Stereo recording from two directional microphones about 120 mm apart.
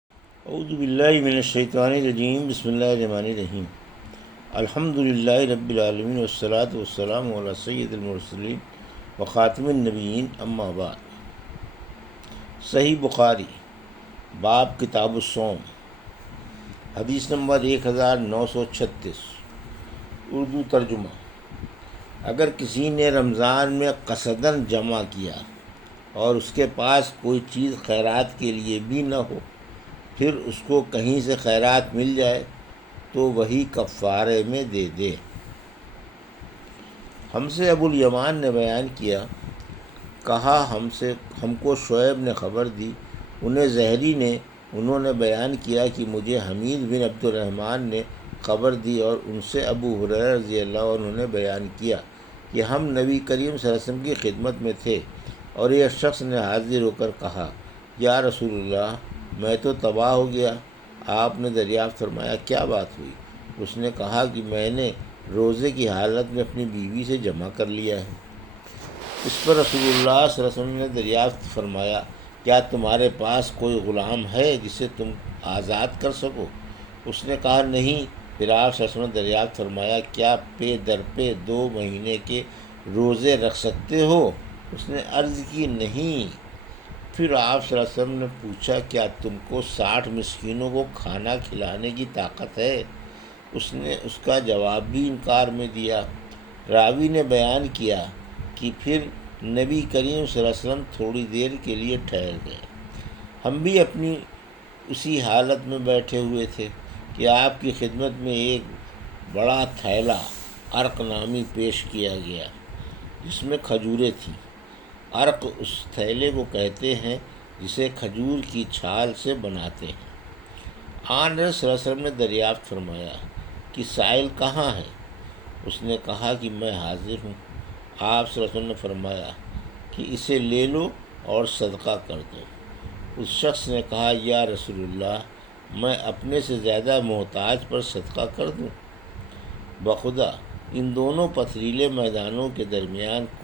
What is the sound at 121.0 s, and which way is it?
Speech, 40° right (ahead or behind).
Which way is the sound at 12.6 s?
35° right (ahead or behind).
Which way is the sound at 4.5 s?
35° right (ahead or behind).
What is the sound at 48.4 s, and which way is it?
Speech, 30° right (ahead or behind).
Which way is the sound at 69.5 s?
25° right (ahead or behind).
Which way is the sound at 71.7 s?
35° right (ahead or behind).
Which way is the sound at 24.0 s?
35° right (ahead or behind).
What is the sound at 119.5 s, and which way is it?
Vehicle, 40° right (ahead or behind).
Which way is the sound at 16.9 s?
35° right (ahead or behind).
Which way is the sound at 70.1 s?
30° right (ahead or behind).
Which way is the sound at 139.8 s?
40° right (ahead or behind).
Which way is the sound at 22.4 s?
45° right (ahead or behind).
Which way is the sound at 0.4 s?
35° right (ahead or behind).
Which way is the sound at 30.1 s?
35° right (ahead or behind).